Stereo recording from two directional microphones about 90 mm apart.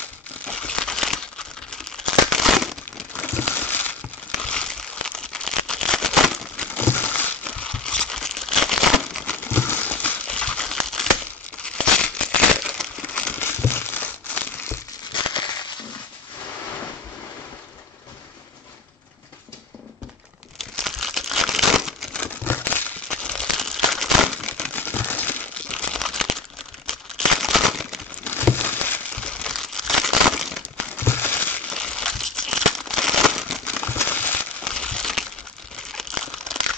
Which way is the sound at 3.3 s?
20° left (ahead or behind).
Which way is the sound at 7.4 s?
10° left (ahead or behind).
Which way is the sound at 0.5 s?
10° left (ahead or behind).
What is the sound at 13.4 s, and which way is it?
Crumpling, 25° left (ahead or behind).